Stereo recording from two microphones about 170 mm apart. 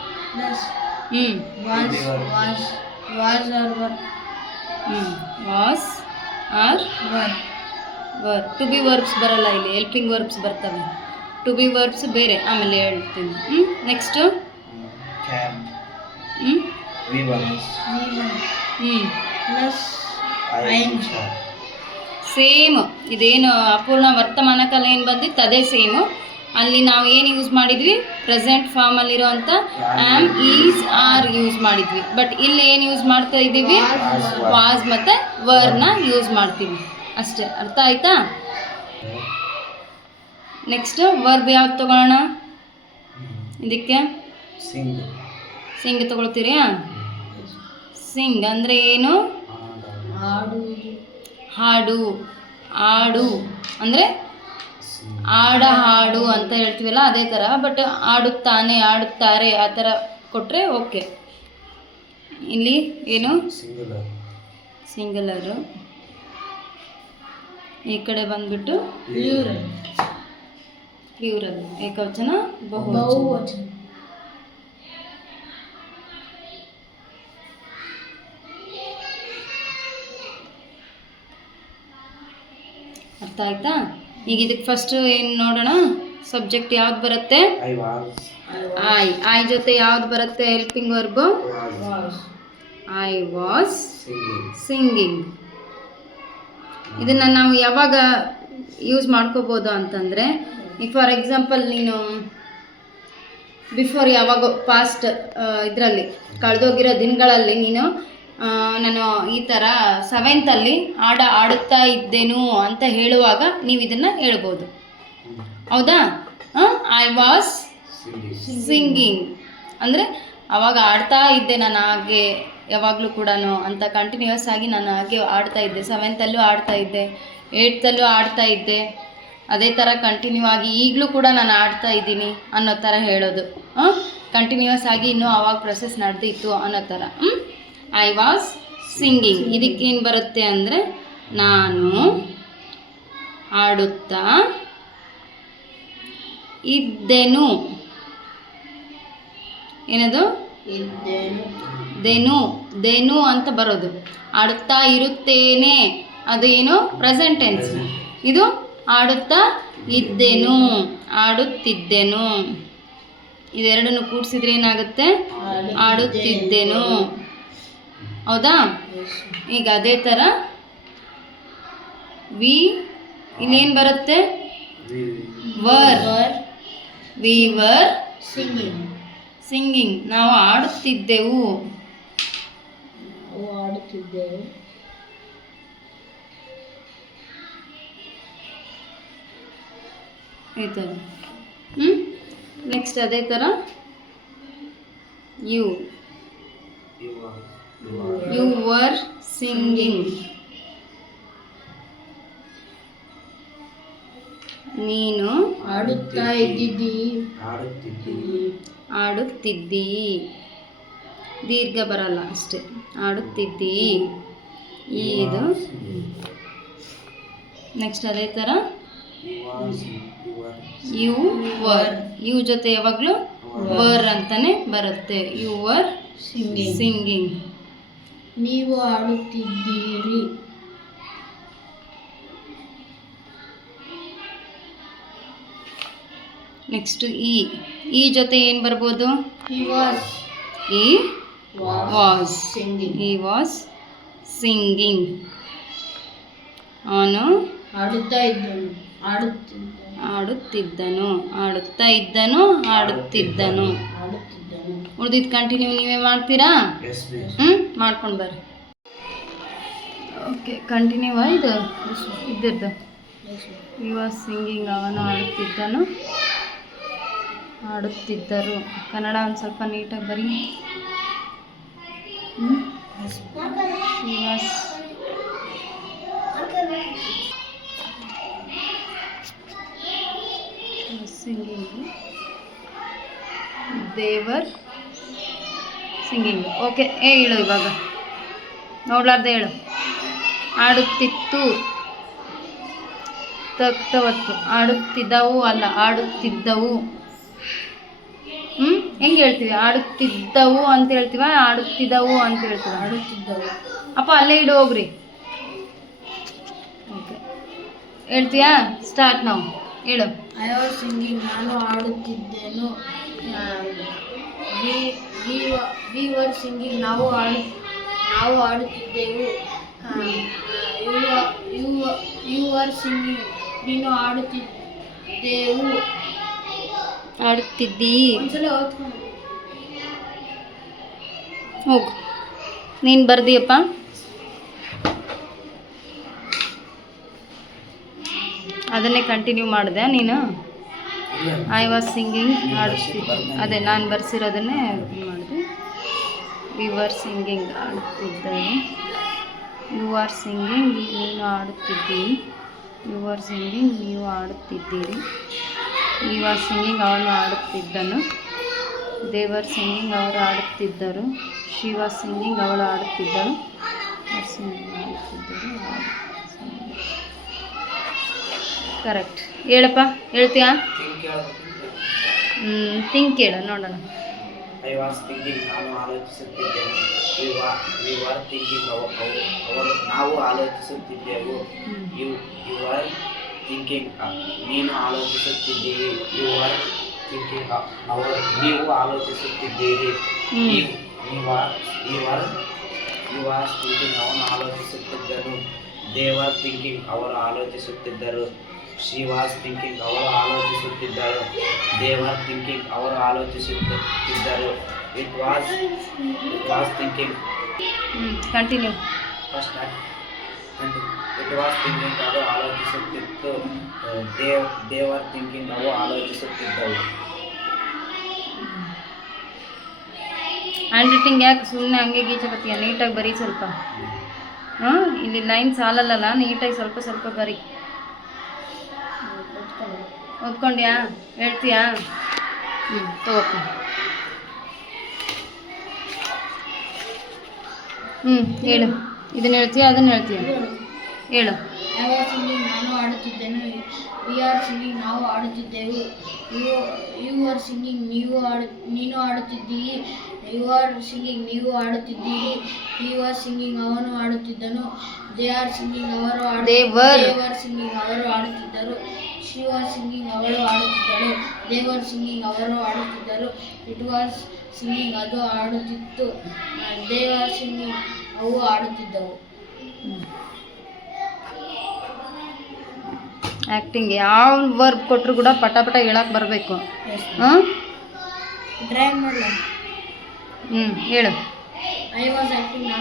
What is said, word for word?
Thus, mm. was, was, was or were. Mm. Was or were. Were. To be verbs ಬರಲ್ಲ ಇಲ್ಲಿ, helping verbs ಬರ್ತವೆ. To be verbs ಬೇರೆ, ಆಮೇಲೆ ಹೇಳ್ತೀನಿ. ಹ್ಞೂ ನೆಕ್ಸ್ಟ್ can. ಹ್ಞೂ we was. ಹ್ಞೂ ಪ್ಲಸ್ ing. ಸೇಮ್ ಇದೇನು ಅಪೂರ್ಣ ವರ್ತಮಾನ ಕಾಲ ಏನು ಬಂದಿತ್ತು ಅದೇ ಸೇಮು. ಅಲ್ಲಿ ನಾವು ಏನು ಯೂಸ್ ಮಾಡಿದ್ವಿ, present ಫಾರ್ಮಲ್ಲಿರೋಂಥ am is R use ಮಾಡಿದ್ವಿ. ಬಟ್ ಇಲ್ಲಿ ಏನು ಯೂಸ್ ಮಾಡ್ತಾ ಇದ್ದೀವಿ, ವಾಸ್ ಮತ್ತು ವರ್ನ ಯೂಸ್ ಮಾಡ್ತೀವಿ ಅಷ್ಟೇ. ಅರ್ಥ ಆಯ್ತಾ? ನೆಕ್ಸ್ಟ್ ವರ್ಬ್ ಯಾವ್ದು ತೊಗೊಳ್ಳೋಣ? ಇದಕ್ಕೆ ಸಿಂಗ್ ಸಿಂಗ್ ತೊಗೊಳ್ತೀರಿ. ಸಿಂಗ್ ಅಂದರೆ ಏನು? ಹಾಡು. ಹಾಡು ಅಂದರೆ ಆಡ ಹಾಡು ಅಂತ ಹೇಳ್ತೀವಲ್ಲ ಅದೇ ಥರ. ಬಟ್ ಆಡುತ್ತಾನೆ, ಆಡುತ್ತಾರೆ ಆ ಥರ ಕೊಟ್ಟರೆ ಓಕೆ. ಇಲ್ಲಿ ಏನು ಸಿಂಗುಲರು, ಈ ಕಡೆ ಬಂದ್ಬಿಟ್ಟು ಪ್ಲೂರಲ್. ಪ್ಲೂರಲ್ ಏಕವಚನ ಬಹುವಚನ. ಅರ್ಥ ಆಯ್ತಾ? ಈಗ ಇದಕ್ಕೆ ಫಸ್ಟ್ ಏನು ನೋಡೋಣ, ಸಬ್ಜೆಕ್ಟ್ ಯಾವ್ದು ಬರುತ್ತೆ? ಐ. ಐ ಜೊತೆ ಯಾವ್ದು ಬರುತ್ತೆ helping verb? I was singing. ಇದನ್ನು ನಾವು ಯಾವಾಗ ಯೂಸ್ ಮಾಡ್ಕೋಬೋದು ಅಂತಂದರೆ, ಈಗ ಫಾರ್ ಎಕ್ಸಾಂಪಲ್ ನೀನು ಬಿಫೋರ್ ಯಾವಾಗ ಪಾಸ್ಟ್ ಇದರಲ್ಲಿ ಕಳೆದೋಗಿರೋ ದಿನಗಳಲ್ಲಿ ನೀನು ನಾನು ಈ ಥರ ಸೆವೆಂತಲ್ಲಿ ಆಡ ಆಡುತ್ತಾ ಇದ್ದೇನು ಅಂತ ಹೇಳುವಾಗ ನೀವು ಇದನ್ನು ಹೇಳ್ಬೋದು. ಹೌದಾ? ಐ ವಾಸ್ ಸಿಂಗಿಂಗ್ ಅಂದರೆ ಅವಾಗ ಆಡ್ತಾ ಇದ್ದೆ ನಾನು, ಹಾಗೆ ಯಾವಾಗಲೂ ಕೂಡ ಅಂತ ಕಂಟಿನ್ಯೂಯಸ್ ಆಗಿ ನಾನು ಹಾಗೆ ಆಡ್ತಾ ಇದ್ದೆ. ಸೆವೆಂತಲ್ಲೂ ಆಡ್ತಾ ಇದ್ದೆ, ಏಯ್ತಲ್ಲೂ ಆಡ್ತಾ ಇದ್ದೆ, ಅದೇ ಥರ ಕಂಟಿನ್ಯೂ ಆಗಿ ಈಗಲೂ ಕೂಡ ನಾನು ಆಡ್ತಾ ಇದ್ದೀನಿ ಅನ್ನೋ ಥರ ಹೇಳೋದು. ಹಾಂ, ಕಂಟಿನ್ಯೂಯಸ್ ಆಗಿ ಇನ್ನೂ ಆವಾಗ ಪ್ರೊಸೆಸ್ ನಡೆದಿತ್ತು ಅನ್ನೋ ಥರ. ಹ್ಞೂ ಐ ವಾಸ್ ಸಿಂಗಿಂಗ್. ಇದಕ್ಕೇನು ಬರುತ್ತೆ ಅಂದರೆ ನಾನು ಆಡುತ್ತಾ ಇದ್ದೆನು. ಏನದು? ದೆನು. ದೆನು ಅಂತ ಬರೋದು. ಆಡುತ್ತಾ ಇರುತ್ತೇನೆ ಅದು ಏನು? Present tense. ಇದು ಆಡುತ್ತಾ ಇದ್ದೆನು, ಆಡುತ್ತಿದ್ದೆನು. ಇದೆರಡನ್ನು ಕೂಡಿಸಿದ್ರೆ ಏನಾಗುತ್ತೆ? ಆಡುತ್ತಿದ್ದೆನು. ಹೌದಾ? ಈಗ ಅದೇ ಥರ ವಿ ಇನ್ನೇನು ಬರುತ್ತೆ? Var. We were singing. Singing ನಾವು ಆಡುತ್ತಿದ್ದೆವು. ಆಡುತ್ತಿದ್ದೆವು. ಈ ಥರ. ಹ್ಞೂ ನೆಕ್ಸ್ಟ್ ಅದೇ ಥರ ಯು. You were singing. ನೀನು ಆಡುತ್ತಾ ಇದ್ದಿದ್ದಿ. ಆಡುತ್ತಿದ್ದಿ. ದೀರ್ಘ ಬರಲ್ಲ ಅಷ್ಟೇ. ಆಡುತ್ತಿದ್ದಿ. ಇದು ನೆಕ್ಸ್ಟ್ ಅದೇ ಥರ ಯು ವರ್. ಯು ಜೊತೆ ಯಾವಾಗಲೂ ವರ್ ಅಂತಾನೆ ಬರುತ್ತೆ. You were singing. ನೀವು ಆಡುತ್ತಿದ್ದೀರಿ. ನೆಕ್ಸ್ಟ್ ಈ. ಈ ಜೊತೆ ಏನು ಬರ್ಬೋದು? ಈ ವಾಸ್ ಸಿಂಗಿಂಗ್. ಈ ವಾಸ್ ಸಿಂಗಿಂಗ್. ಅವನು ಆಡುತ್ತಾ ಇದ್ದನು. ಆಡುತ್ತಿದ್ದನು. ಆಡುತ್ತಾ ಇದ್ದನು. ಆಡುತ್ತಿದ್ದನು. ಉಳಿದಿದ್ದು ಕಂಟಿನ್ಯೂ ನೀವೇ ಮಾಡ್ತೀರಾ? ಹ್ಞೂ ಮಾಡ್ಕೊಂಡು ಬರ್ರಿ. ಓಕೆ ಕಂಟಿನ್ಯೂ ಇದು ಇದ್ದಿದ್ದು ಇವಾಗ ಸಿಂಗಿಂಗ್ ಅವನು ಆಡುತ್ತಿದ್ದನು ಆಡುತ್ತಿದ್ದರು ಕನ್ನಡ ಒಂದು ಸ್ವಲ್ಪ ನೀಟಾಗಿ ಬರೀ ಇವಾಸ್ ಸಿಂಗಿಂಗ್ ದೇವರ್ ಸಿಂಗಿಂಗ್ ಓಕೆ ಏ ಹೇಳು ಇವಾಗ ನೋಡ್ಲಾರ್ದೆ ಹೇಳು ಆಡುತ್ತಿತ್ತು ತಕ್ತವತ್ತು ಆಡುತ್ತಿದ್ದವು ಅಲ್ಲ ಆಡುತ್ತಿದ್ದವು ಹ್ಞೂ ಹೆಂಗೆ ಹೇಳ್ತೀವಿ ಆಡುತ್ತಿದ್ದವು ಅಂತ ಹೇಳ್ತೀವ ಆಡುತ್ತಿದ್ದವು ಅಂತ ಹೇಳ್ತೀವ ಆಡುತ್ತಿದ್ದವು ಅಪ್ಪ ಅಲ್ಲೇ ಇಡು ಹೋಗ್ರಿ ಓಕೆ ಹೇಳ್ತೀಯಾ ಸ್ಟಾರ್ಟ್ ನಾವು ಹೇಳು ಐ ವಾಸ್ ಸಿಂಗಿಂಗ್ ನಾನು ಆಡುತ್ತಿದ್ದೆನು ವಿ ವರ್ ಸಿಂಗಿಂಗ್ ನಾವು ಆಡು ನಾವು ಆಡುತ್ತಿದ್ದೆವು ಯು ಆರ್ ಸಿಂಗಿಂಗ್ ನೀನು ಆಡುತ್ತಿದ್ದೆವು ಆಡುತ್ತಿದ್ದೀ ಒಂದ್ಸಲ ಓದ್ಕೊಂಡು ಹೋಗು ನೀನು ಬರ್ದಿಯಪ್ಪ ಅದನ್ನೇ ಕಂಟಿನ್ಯೂ ಮಾಡಿದೆ ನೀನು ಐ ವಾಸ್ ಸಿಂಗಿಂಗ್ ಆಡುತ್ತಿದ್ದೆ ಅದೇ ನಾನು ಬರ್ಸಿರೋದನ್ನೇ ಮಾಡಿದೆ we were singing ಆಡುತ್ತಿದ್ದೆ you are singing ನೀನು ಆಡುತ್ತಿದ್ದೀರಿ ಯು ಆರ್ ಸಿಂಗಿಂಗ್ ನೀವು ಆಡುತ್ತಿದ್ದೀರಿ ಯು ಆರ್ ಸಿಂಗಿಂಗ್ ಅವನು ಆಡುತ್ತಿದ್ದನು ದೇವರ್ ಸಿಂಗಿಂಗ್ ಅವರು ಆಡುತ್ತಿದ್ದರು ಶಿ ವಾಸ್ ಸಿಂಗಿಂಗ್ ಅವಳು ಆಡುತ್ತಿದ್ದಳು ಸಿಂಗಿಂಗ್ ಆಡುತ್ತಿದ್ದರು ಕರೆಕ್ಟ್ ಹೇಳಪ್ಪ ಹೇಳ್ತೀಯಾ ಹ್ಞೂ ಥಿಂಕ್ ಹೇಳು ನೋಡೋಣ ಐ ವಾಸ್ ಥಿಂಕಿಂಗ್ ನಾನು ಆಲೋಚಿಸುತ್ತಿದ್ದೆನು ವಿ ವರ್ ಥಿಂಕಿಂಗ್ ಅವರು ನಾವು ಆಲೋಚಿಸುತ್ತಿದ್ದೆವು ಯು ಯು ಆರ್ ಥಿಂಕಿಂಗ್ ನೀನು ಆಲೋಚಿಸುತ್ತಿದ್ದೀರಿ ಯು ಆರ್ ಥಿಂಕಿಂಗ್ ಅವರು ನೀವು ಆಲೋಚಿಸುತ್ತಿದ್ದೀರಿ you are you are you are thinking ಅವನು ಆಲೋಚಿಸುತ್ತಿದ್ದನು ದೇ ವರ್ ಥಿಂಕಿಂಗ್ ಅವರು ಆಲೋಚಿಸುತ್ತಿದ್ದರು ಶಿ ವಾಸ್ ಥಿಂಕಿಂಗ್ ಅವರು ಆಲೋಚಿಸುತ್ತಿದ್ದರು ದೇ ವರ್ ಥಿಂಕಿಂಗ್ ಅವರು ಆಲೋಚಿಸುತ್ತಿದ್ದರು it was it was thinking continue first it was thinking ಅದು ಆಲೋಚಿಸುತ್ತಿತ್ತು they they were thinking ಅವು ಆಲೋಚಿಸುತ್ತಿದ್ದವು hand writing ಯಾಕೆ ಸುಮ್ಮನೆ ಹಂಗೆ ಗೀಚಕತ್ತೀಯ ನೀಟಾಗಿ ಬರೀ ಸ್ವಲ್ಪ ಹಾಂ ಇಲ್ಲಿ ಲೈನ್ ಸಾಲಲ್ಲ ನೀಟಾಗಿ ಸ್ವಲ್ಪ ಸ್ವಲ್ಪ ಬರೀ ಓದ್ಕೊಂಡ್ಯಾ ಹೇಳ್ತೀಯಾ ಹ್ಞೂ ತಗೋಪ್ಪ ಹ್ಞೂ ಹೇಳು ಇದನ್ನು ಹೇಳ್ತೀಯಾ ಅದನ್ನು ಹೇಳ್ತೀಯ ಹೇಳು ಐ ವಾಸ್ ಸಿಂಗಿಂಗ್ ನಾನು ಆಡುತ್ತಿದ್ದೆನು ವಿ ಆರ್ ಸಿಂಗಿಂಗ್ ನಾವು ಆಡುತ್ತಿದ್ದೆವು ಯು ಯು ಆರ್ ಸಿಂಗಿಂಗ್ ನೀವು ಆಡು ನೀನು ಆಡುತ್ತಿದ್ದೀರಿ ಯು ಆರ್ ಸಿಂಗಿಂಗ್ ನೀವು ಆಡುತ್ತಿದ್ದೀರಿ ಹಿ ವಾಸ್ ಸಿಂಗಿಂಗ್ ಅವನು ಆಡುತ್ತಿದ್ದನು ದೇ ಆರ್ ಸಿಂಗಿಂಗ್ ಅವರು ದೇ ವರ್ ಸಿಂಗಿಂಗ್ ಅವರು ಆಡುತ್ತಿದ್ದರು ಶಿ ವಾಸ್ ಸಿಂಗಿಂಗ್ ಅವಳು ಆಡುತ್ತಿದ್ದಳು ದೇ ವರ್ ಸಿಂಗಿಂಗ್ ಅವರು ಆಡುತ್ತಿದ್ದರು ಇಟ್ ವಾಸ್ ಸಿಂಗಿಂಗ್ ಅದು ಆಡುತ್ತಿತ್ತು ದೇ ಆರ್ ಸಿಂಗಿಂಗ್ ಅವು ಆಡುತ್ತಿದ್ದವು ಆ್ಯಕ್ಟಿಂಗ್ ಯಾವ ವರ್ಬ್ ಕೊಟ್ಟರು ಕೂಡ ಪಟ ಪಟ ಹೇಳಕ್ಕೆ ಬರಬೇಕು ಹಾಂ ಟ್ರೈ ಮಾಡಲ ಹ್ಞೂ ಹೇಳು ಐ ವಾಸ್ ಆ್ಯಕ್ಟಿಂಗ್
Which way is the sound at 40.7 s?
30° right (ahead or behind).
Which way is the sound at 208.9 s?
25° right (ahead or behind).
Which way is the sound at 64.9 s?
40° right (ahead or behind).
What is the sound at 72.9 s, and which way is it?
Speech, 60° left (ahead or behind).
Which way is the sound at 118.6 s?
35° right (ahead or behind).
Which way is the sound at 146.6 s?
35° right (ahead or behind).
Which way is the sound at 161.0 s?
30° right (ahead or behind).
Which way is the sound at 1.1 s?
35° right (ahead or behind).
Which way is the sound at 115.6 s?
35° right (ahead or behind).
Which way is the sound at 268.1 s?
15° left (ahead or behind).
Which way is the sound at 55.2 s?
25° right (ahead or behind).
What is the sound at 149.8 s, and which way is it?
A woman's voice, 30° right (ahead or behind).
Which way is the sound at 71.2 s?
40° right (ahead or behind).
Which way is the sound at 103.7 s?
25° right (ahead or behind).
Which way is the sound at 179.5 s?
40° right (ahead or behind).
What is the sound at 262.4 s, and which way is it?
A woman's voice, 10° left (ahead or behind).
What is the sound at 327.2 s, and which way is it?
Speech, 45° right (ahead or behind).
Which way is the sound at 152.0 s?
30° right (ahead or behind).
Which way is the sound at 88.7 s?
30° right (ahead or behind).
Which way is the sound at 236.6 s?
35° right (ahead or behind).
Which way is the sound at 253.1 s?
35° right (ahead or behind).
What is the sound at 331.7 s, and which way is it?
A child's voice, 40° right (ahead or behind).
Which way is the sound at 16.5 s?
30° right (ahead or behind).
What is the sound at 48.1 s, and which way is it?
A woman's voice, 35° right (ahead or behind).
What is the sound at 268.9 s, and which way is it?
A woman's voice, 5° left (ahead or behind).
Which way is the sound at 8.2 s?
35° right (ahead or behind).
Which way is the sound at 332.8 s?
5° right (ahead or behind).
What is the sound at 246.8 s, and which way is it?
Speech, 30° right (ahead or behind).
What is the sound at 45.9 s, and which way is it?
A woman's voice, 30° right (ahead or behind).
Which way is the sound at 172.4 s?
40° right (ahead or behind).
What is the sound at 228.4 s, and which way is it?
A woman's voice, 75° left (ahead or behind).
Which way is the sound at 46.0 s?
35° right (ahead or behind).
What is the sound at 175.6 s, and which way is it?
A woman's voice, 40° right (ahead or behind).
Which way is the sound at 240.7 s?
30° right (ahead or behind).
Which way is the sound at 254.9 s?
30° right (ahead or behind).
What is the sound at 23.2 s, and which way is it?
A woman's voice, 35° right (ahead or behind).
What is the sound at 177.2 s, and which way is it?
A woman's voice, 40° right (ahead or behind).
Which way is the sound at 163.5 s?
30° right (ahead or behind).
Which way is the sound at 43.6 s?
35° right (ahead or behind).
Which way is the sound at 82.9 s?
35° right (ahead or behind).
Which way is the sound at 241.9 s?
30° right (ahead or behind).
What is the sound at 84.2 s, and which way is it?
A woman's voice, 30° right (ahead or behind).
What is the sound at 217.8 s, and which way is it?
A woman's voice, 35° right (ahead or behind).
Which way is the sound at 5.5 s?
40° right (ahead or behind).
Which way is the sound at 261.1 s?
20° left (ahead or behind).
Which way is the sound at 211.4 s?
30° right (ahead or behind).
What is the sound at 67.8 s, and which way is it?
A woman's voice, 30° right (ahead or behind).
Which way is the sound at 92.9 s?
20° right (ahead or behind).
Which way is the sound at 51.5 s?
30° right (ahead or behind).